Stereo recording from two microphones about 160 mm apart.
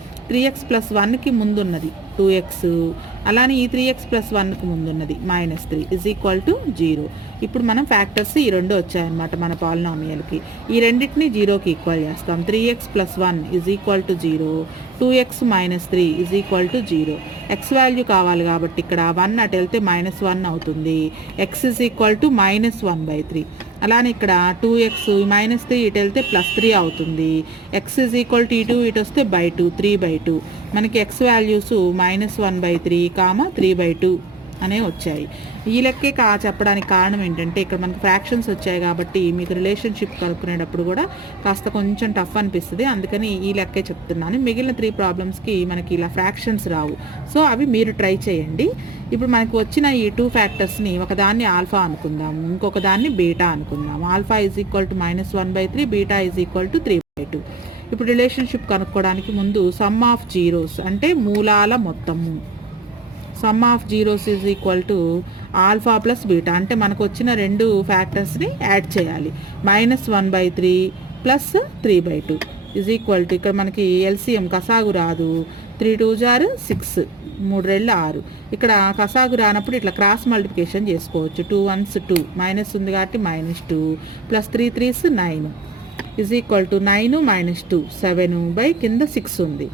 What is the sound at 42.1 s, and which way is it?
A woman's voice, 65° right (ahead or behind).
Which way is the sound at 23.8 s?
80° right.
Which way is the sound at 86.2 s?
75° right (ahead or behind).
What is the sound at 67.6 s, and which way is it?
Speech, 35° right (ahead or behind).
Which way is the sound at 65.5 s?
65° right (ahead or behind).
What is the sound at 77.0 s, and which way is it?
A woman's voice, 45° right (ahead or behind).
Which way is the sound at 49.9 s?
65° right (ahead or behind).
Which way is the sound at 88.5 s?
70° right (ahead or behind).